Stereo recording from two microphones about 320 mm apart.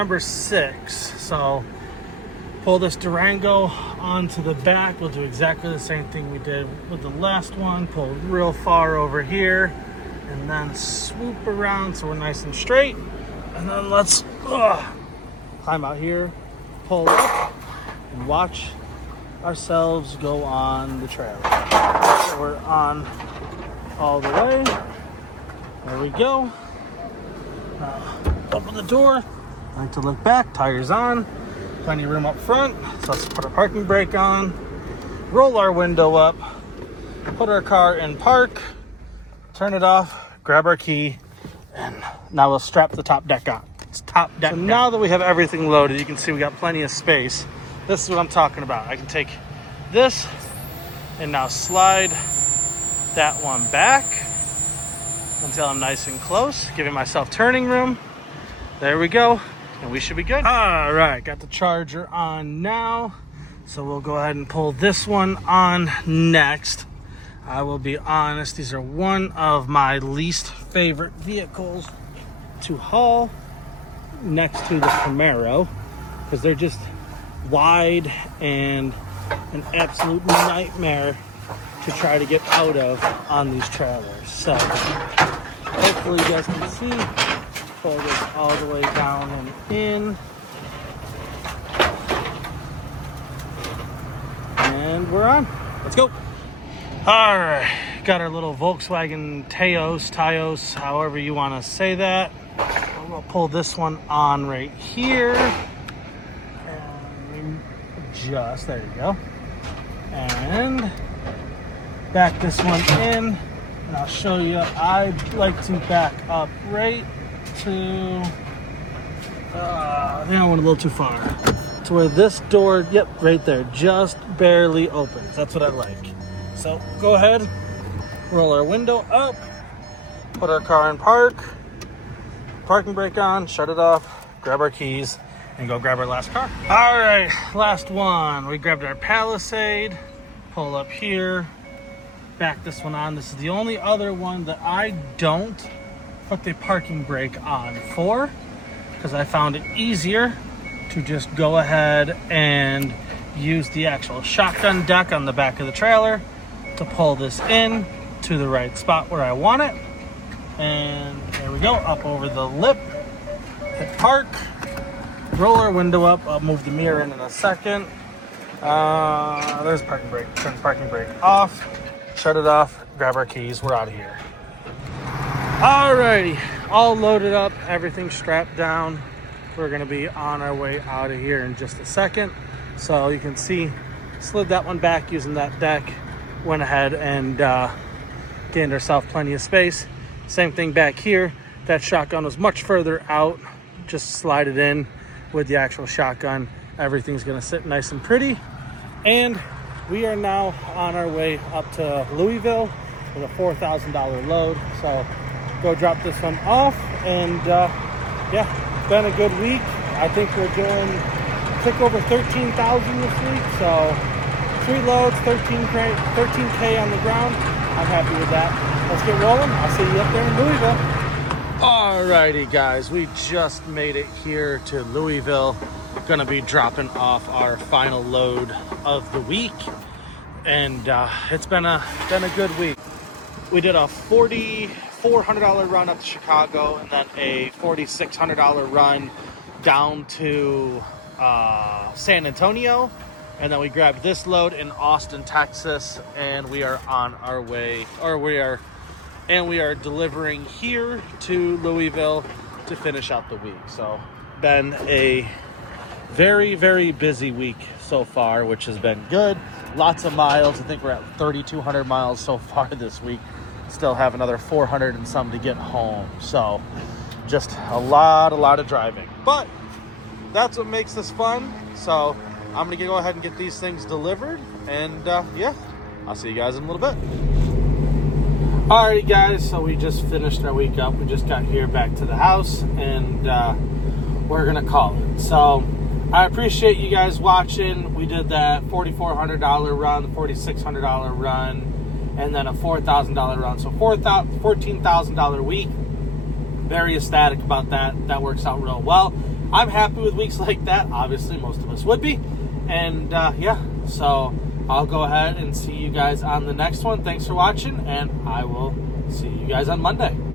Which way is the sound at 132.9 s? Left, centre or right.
Centre.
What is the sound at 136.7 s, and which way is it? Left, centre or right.
Speech, centre.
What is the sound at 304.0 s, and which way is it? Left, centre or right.
Speech, centre.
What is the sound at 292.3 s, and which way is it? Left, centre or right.
Speech, centre.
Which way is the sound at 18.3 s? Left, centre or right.
Centre.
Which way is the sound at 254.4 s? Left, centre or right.
Left.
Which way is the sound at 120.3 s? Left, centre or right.
Right.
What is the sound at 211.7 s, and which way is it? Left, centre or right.
Speech, centre.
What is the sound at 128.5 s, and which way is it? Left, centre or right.
Speech, right.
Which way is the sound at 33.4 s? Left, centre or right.
Centre.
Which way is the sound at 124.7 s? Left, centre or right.
Right.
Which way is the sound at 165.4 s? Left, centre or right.
Centre.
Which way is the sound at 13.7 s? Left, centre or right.
Centre.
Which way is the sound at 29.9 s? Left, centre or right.
Centre.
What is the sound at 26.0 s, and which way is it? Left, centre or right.
Speech, centre.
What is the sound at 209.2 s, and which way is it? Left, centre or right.
Speech, right.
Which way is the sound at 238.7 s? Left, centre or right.
Left.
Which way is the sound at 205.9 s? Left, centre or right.
Right.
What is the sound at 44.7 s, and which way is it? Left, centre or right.
Speech, centre.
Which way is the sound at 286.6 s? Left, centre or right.
Centre.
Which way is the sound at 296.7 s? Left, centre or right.
Centre.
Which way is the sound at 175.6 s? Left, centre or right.
Centre.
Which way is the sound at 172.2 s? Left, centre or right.
Centre.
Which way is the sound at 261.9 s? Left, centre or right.
Left.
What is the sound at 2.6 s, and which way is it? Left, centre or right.
Speech, centre.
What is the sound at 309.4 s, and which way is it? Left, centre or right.
Speech, centre.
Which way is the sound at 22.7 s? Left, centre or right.
Centre.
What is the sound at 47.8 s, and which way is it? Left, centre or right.
Speech, centre.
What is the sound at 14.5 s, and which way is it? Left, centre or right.
Speech, centre.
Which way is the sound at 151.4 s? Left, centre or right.
Centre.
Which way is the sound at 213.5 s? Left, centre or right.
Centre.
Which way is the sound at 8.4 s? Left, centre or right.
Centre.